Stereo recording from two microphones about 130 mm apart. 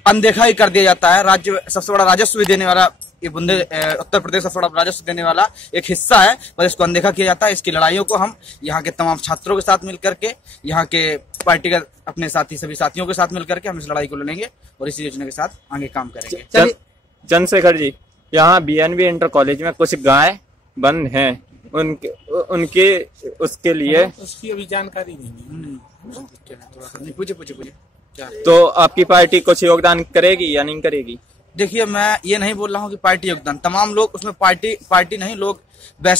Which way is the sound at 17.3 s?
20° right (ahead or behind).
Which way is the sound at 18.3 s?
25° right (ahead or behind).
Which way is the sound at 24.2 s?
50° left (ahead or behind).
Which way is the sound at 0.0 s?
10° left (ahead or behind).